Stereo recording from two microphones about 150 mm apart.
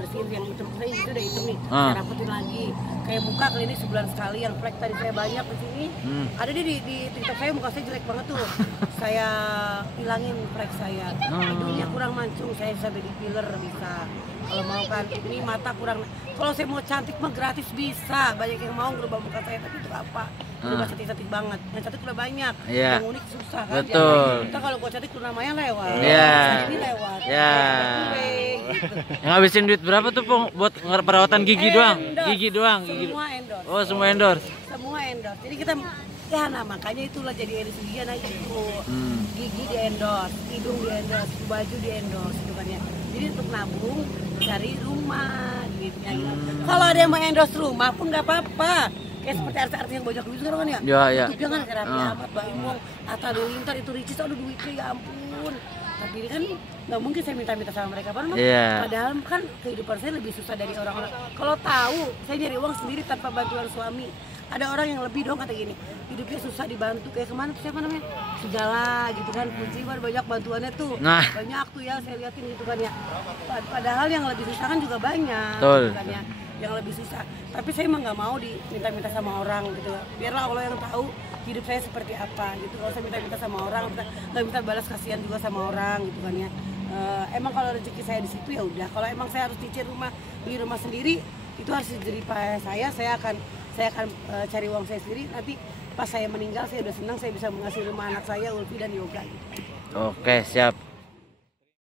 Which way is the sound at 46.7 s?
Centre (ahead or behind).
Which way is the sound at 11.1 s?
45° left (ahead or behind).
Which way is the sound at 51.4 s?
5° left (ahead or behind).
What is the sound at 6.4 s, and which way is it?
Speech, centre (ahead or behind).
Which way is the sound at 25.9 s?
25° left (ahead or behind).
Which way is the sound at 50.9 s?
30° left (ahead or behind).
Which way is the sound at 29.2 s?
25° left (ahead or behind).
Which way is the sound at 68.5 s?
Centre (ahead or behind).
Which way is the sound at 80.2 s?
Centre (ahead or behind).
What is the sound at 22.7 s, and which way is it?
Speech, 25° left (ahead or behind).